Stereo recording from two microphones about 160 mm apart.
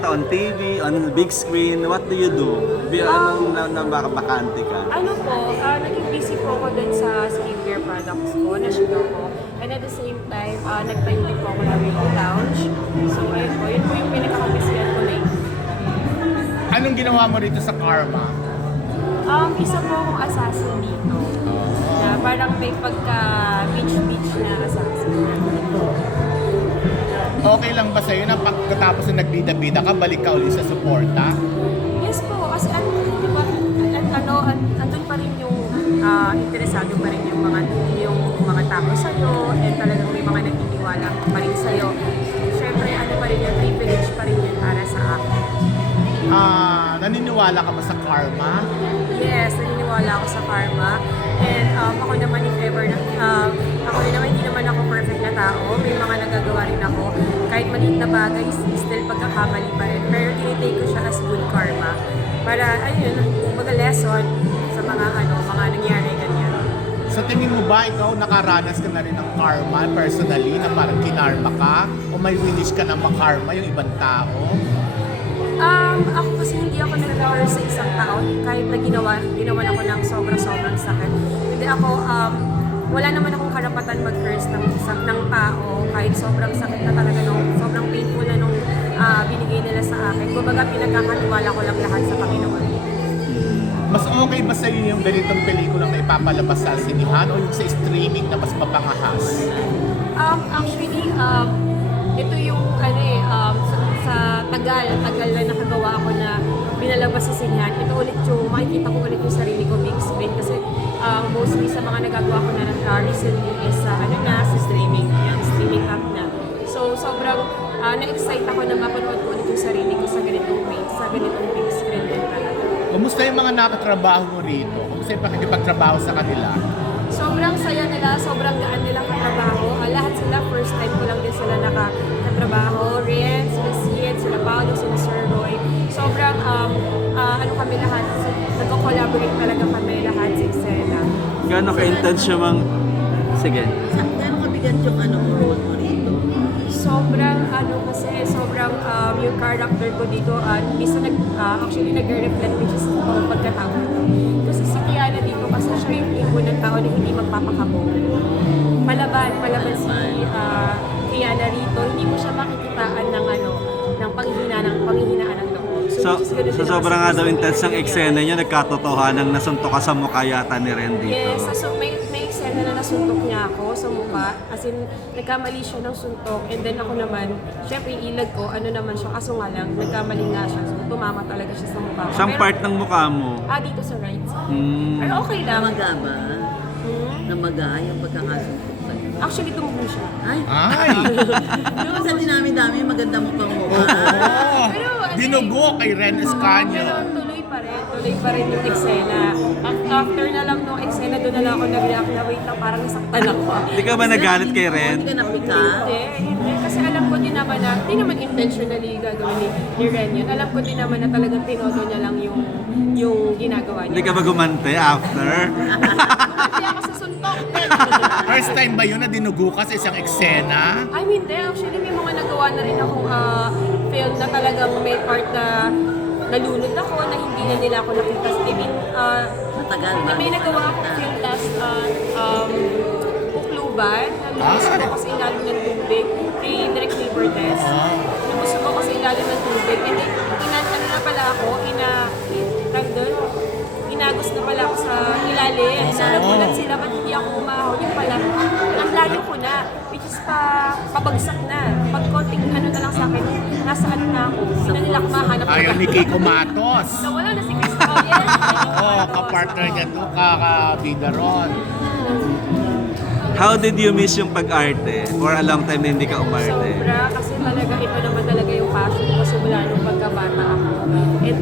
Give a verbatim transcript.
On T V, on big screen, what do you do? Anong um, na, na bakante ka? Ano po, uh, naging busy po ako dun sa skincare products ko, na-share ko. And at the same time, uh, nagtayo din po ako na Rainbow Lounge. So ayun po, yun po yung pinaka-compisiyan ko na yun. Anong ginawa mo rito sa Karma? Um, isa po akong assassin dito. Na parang may pagka-beach-beach na assassin. Okay lang ba sa'yo na pagkatapos na nagbida-bida ka, balik ka ulit sa suporta? Yes po, kasi ano, diba, ano, andun pa rin yung uh, interesado pa rin yung mga, yung mga tao sa'yo, and talagang may mga nagtitiwala pa rin sa'yo. Siyempre, ano pa rin yung privilege pa rin yun para sa akin. Ah, uh, naniniwala ka ba sa karma? Yes, naniniwala ako sa karma. And um, ako naman, if ever, uh, ako naman, hindi naman ako perfect na tao. May mga nagagawa rin ako. Kahit maliit na bagay, still pagkakamali pa rin. Pero tinitake ko siya as good karma. Para, ayun, kumbaga lesson sa mga, ano, mga nangyari ganyan. Sa tingin mo ba, ikaw nakaranas ka na rin ng karma personally, na parang kinarma ka? O may wish ka na makarma yung ibang tao? Um, ako kasi hindi ako nag-cover sa isang tao, kahit na ginawa, ginawan ako ng sobra-sobrang sakit. Hindi ako, um, wala naman akong karapatan mag-curse ng, ng tao, kahit sobrang sakit na talaga, nung, sobrang painful na nung uh, binigay nila sa akin. Kumbaga, pinagkakaniwala ko lang lahat sa Panginoon. Mas okay ba sa'yo yung ganitong pelikulang na ipapalabas sa sinihan o yung sa streaming na mas mapangahas? Um, actually, um, ito yung, ano eh, um, sa, sa tagal, tagal na nakagawa ako na binalabas sa sinihan. Ito ulit yung, makikita ko ulit yung sarili ko big screen kasi um, mostly sa mga nagagawa ko na uh, recently is uh, ano na, sa streaming, yung streaming app na. So, sobrang uh, na-excite ako na mapanood ko ulit yung sarili ko sa ganitong way, sa ganitong big screen din talaga. Kumusta yung mga nakatrabaho mo rito? Kumusta yung pakikipagtrabaho sa kanila? Sobrang saya nila, sobrang gaan nila katrabaho. Uh, lahat sila, first time ko lang din sila nakatrabaho. Rian, sila Siet, sila Paolo, sila Sir Roy. Sobrang, um, uh, ano kami lahat, nagko-collaborate talaga kami lahat sa eksena. Gano'n ka-intense yung mga... Sige. Gano'n kabigat yung ano, role mo rito? Sobrang, ano kasi, sobrang um, yung character ko dito, at uh, isa nag, uh, actually nag-reflect which is uh, pagkatao ko. Kasi si Kiana dito, kasi siya yung tipo ng tao na hindi magpapakabo. Palaban, palaban si uh, Kiana rito, hindi mo siya makikitaan ng ano, ng panghihinaan ng panghihinaan ng loob. So, so, so sobrang nga daw intense ng eksena niya, nagkatotohanan ng nasuntok ka sa mukha yata ni Ren dito. Yes, so may, may eksena na nasuntok niya ako sa mukha, as in, nagkamali siya ng suntok, and then ako naman, syempre ilag ko, ano naman siya, kaso nga lang, nagkamali nga siya, so tumama talaga siya sa mukha ko. Saan part ng mukha mo? Ah, dito sa right side. Hmm. Pero okay lang. Namaga ba? Hmm? Namaga yung pagkakasuntok sa'yo? Actually, tumubo siya. Ay! Ay! Yung sa dinami-dami, maganda mo pang mukha. Pero, dinugo kay Ren Escanio. Pero tuloy pa rin, tuloy pa rin yung eksena. After na lang nung eksena, doon na lang ako nag-react na wait lang, parang nasaktan ako. Hindi ka ba nagalit kay Ren? Hindi ka napika? Hindi, hindi. Kasi alam ko din naman na, hindi naman intentionally gagawin ni, ni Ren yun. Alam ko din naman na talagang tinodo niya lang yung, yung ginagawa niya. Hindi ka ba gumante after? Gumante ako sa suntok. First time ba yun na dinugo ka sa isang eksena? I mean, hindi. Actually, may mga nagawa na rin akong uh, film na talagang may part na nalunod ako na hindi na nila ako nakita. I mean, uh, matagal ba? May nagawa akong film tas uh, um, Pukluban. Nalusog ako sa ilalim ng tubig. Kay Direk Hilbertes. Nalusog ako sa ilalim ng tubig. And then, inantano na pala ako, ina, tag doon, inagos na pala ako sa ilalim. So, nagulat sila, ba't hindi ako umahon? Yung pala, ang layo ko na, which is pa, pabagsak na. Pag konting ano na lang sa akin, nasa ano na ako. Hindi na nila ako mahanap. Ayaw ni Kiko Matos. Nawala na si Crystal. Yes. Oo, kapartner niya to, kakabida ron. How did you miss yung pag-arte? For a long time na hindi ka umarte? Sobra, kasi talaga ito naman talaga yung passion ko simula nung pagkabata ako. And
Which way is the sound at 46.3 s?
90° left.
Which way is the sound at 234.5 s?
90° left.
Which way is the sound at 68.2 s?
90° left.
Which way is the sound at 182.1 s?
Centre (ahead or behind).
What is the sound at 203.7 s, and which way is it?
A man's voice, centre (ahead or behind).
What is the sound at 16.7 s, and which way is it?
A man's voice, 90° left.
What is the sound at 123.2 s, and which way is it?
Speech, 90° left.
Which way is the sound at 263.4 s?
Centre (ahead or behind).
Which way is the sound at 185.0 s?
5° left (ahead or behind).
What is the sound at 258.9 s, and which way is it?
Speech, 90° left.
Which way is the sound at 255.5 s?
90° left.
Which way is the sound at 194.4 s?
90° left.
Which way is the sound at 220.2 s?
90° left.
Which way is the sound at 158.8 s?
10° left (ahead or behind).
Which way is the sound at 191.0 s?
Centre (ahead or behind).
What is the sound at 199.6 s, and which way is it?
Speech, 5° left (ahead or behind).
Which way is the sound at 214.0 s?
Centre (ahead or behind).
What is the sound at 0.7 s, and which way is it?
Speech, 25° left (ahead or behind).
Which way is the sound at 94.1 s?
90° left.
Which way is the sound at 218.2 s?
90° left.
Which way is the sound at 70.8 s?
90° left.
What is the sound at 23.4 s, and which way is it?
Music, 10° left (ahead or behind).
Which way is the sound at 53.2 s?
10° left (ahead or behind).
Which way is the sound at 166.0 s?
5° left (ahead or behind).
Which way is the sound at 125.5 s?
90° left.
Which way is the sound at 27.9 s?
90° left.